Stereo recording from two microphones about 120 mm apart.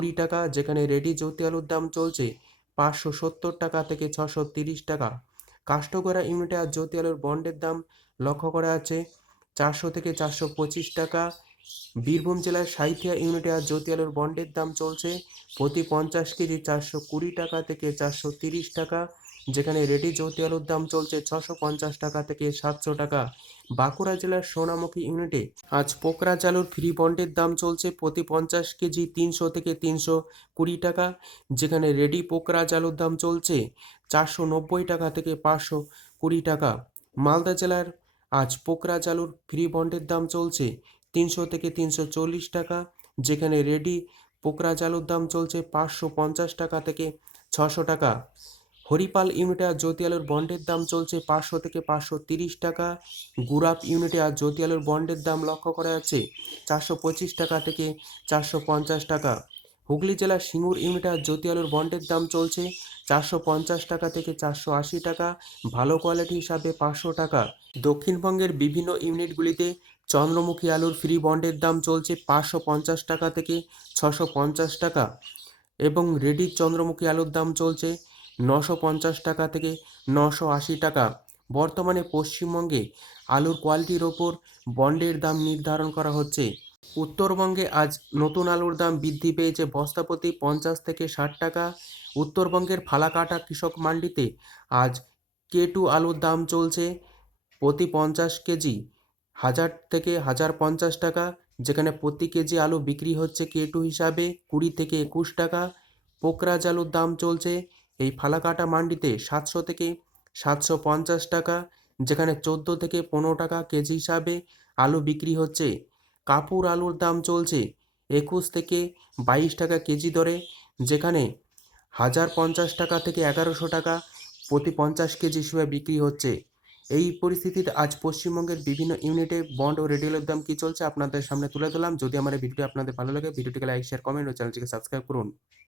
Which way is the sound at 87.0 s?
30° right (ahead or behind).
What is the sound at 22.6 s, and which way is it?
Speech, 45° right (ahead or behind).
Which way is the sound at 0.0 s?
45° right (ahead or behind).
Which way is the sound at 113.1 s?
30° right (ahead or behind).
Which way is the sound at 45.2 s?
55° right (ahead or behind).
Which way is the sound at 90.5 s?
35° right (ahead or behind).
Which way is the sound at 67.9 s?
35° right (ahead or behind).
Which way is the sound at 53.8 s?
35° right (ahead or behind).